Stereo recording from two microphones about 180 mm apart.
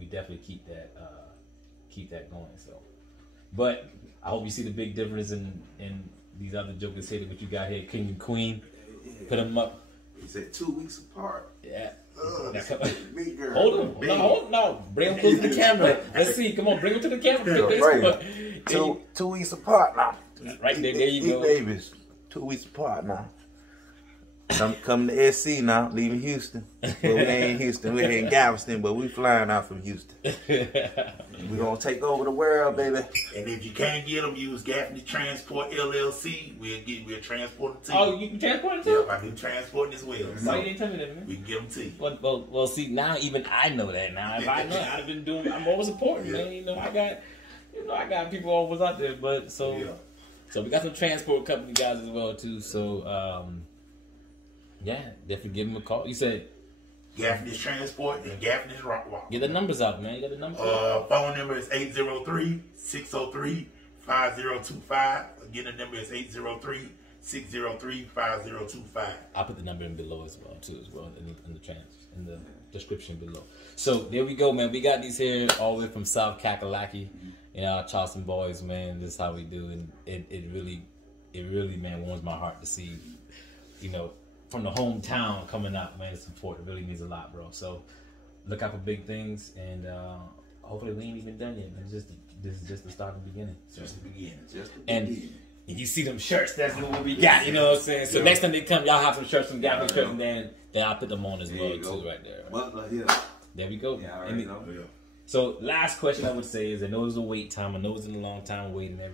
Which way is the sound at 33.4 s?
10° left (ahead or behind).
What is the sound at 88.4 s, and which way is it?
Speech, 25° left (ahead or behind).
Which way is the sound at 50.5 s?
45° left (ahead or behind).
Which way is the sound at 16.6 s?
45° left (ahead or behind).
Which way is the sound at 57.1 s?
10° left (ahead or behind).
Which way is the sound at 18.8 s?
10° right (ahead or behind).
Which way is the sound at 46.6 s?
45° left (ahead or behind).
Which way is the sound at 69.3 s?
45° left (ahead or behind).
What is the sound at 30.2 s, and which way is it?
Speech, 45° left (ahead or behind).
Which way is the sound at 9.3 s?
45° left (ahead or behind).